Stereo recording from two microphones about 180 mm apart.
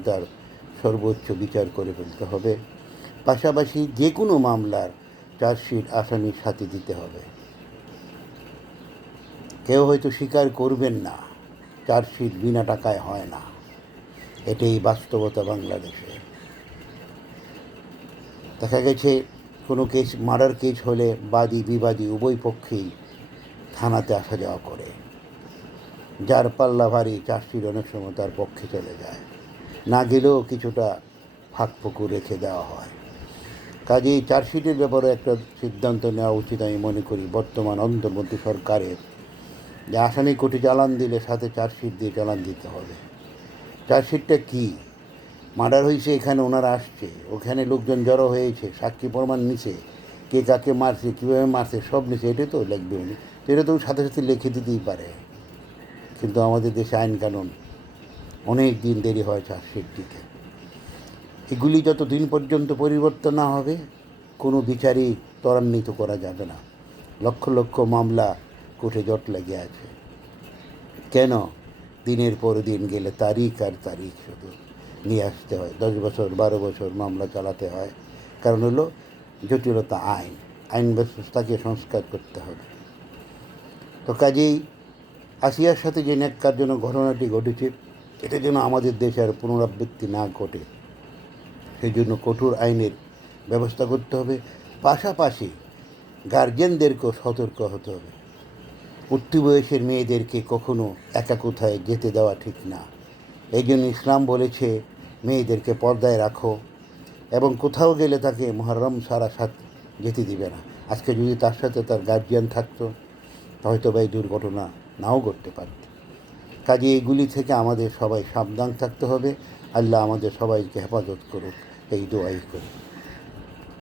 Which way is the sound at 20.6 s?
20° left (ahead or behind).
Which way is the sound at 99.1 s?
20° left (ahead or behind).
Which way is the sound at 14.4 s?
20° left (ahead or behind).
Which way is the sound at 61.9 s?
20° left (ahead or behind).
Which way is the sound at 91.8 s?
20° left (ahead or behind).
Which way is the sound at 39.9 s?
20° left (ahead or behind).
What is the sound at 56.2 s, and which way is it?
Speech, 20° left (ahead or behind).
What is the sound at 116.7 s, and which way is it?
Speech, 20° left (ahead or behind).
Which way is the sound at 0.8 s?
20° left (ahead or behind).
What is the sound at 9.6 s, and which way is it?
Speech, 20° left (ahead or behind).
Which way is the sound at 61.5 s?
20° left (ahead or behind).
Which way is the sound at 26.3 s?
20° left (ahead or behind).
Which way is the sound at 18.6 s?
20° left (ahead or behind).